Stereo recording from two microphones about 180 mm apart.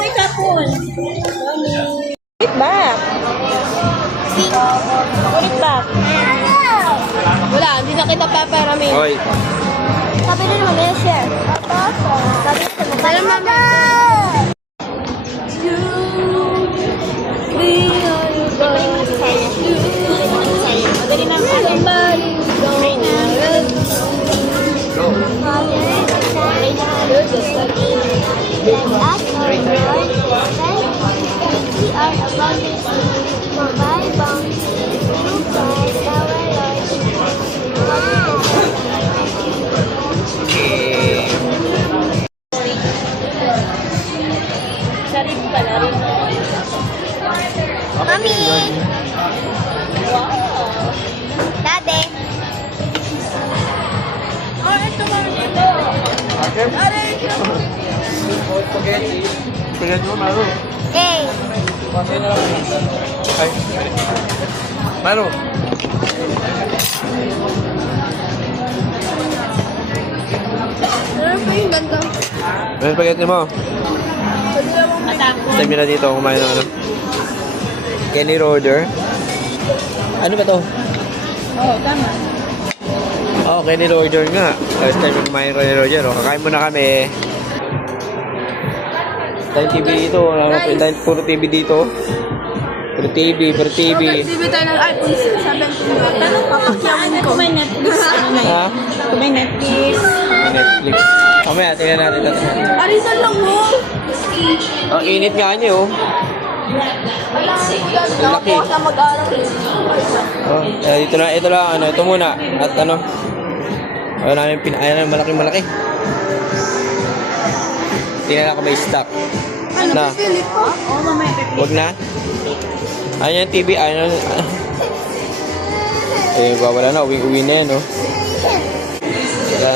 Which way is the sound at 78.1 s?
20° left (ahead or behind).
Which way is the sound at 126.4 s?
20° left (ahead or behind).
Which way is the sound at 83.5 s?
45° left (ahead or behind).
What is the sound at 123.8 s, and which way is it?
A man's voice, 35° left (ahead or behind).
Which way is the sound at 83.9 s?
20° left (ahead or behind).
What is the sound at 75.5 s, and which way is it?
Speech, 10° left (ahead or behind).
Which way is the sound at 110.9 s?
40° left (ahead or behind).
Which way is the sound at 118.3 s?
65° left (ahead or behind).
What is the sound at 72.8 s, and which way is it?
Speech, 5° left (ahead or behind).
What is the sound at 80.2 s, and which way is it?
Speech, 25° left (ahead or behind).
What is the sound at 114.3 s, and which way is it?
Speech, 35° left (ahead or behind).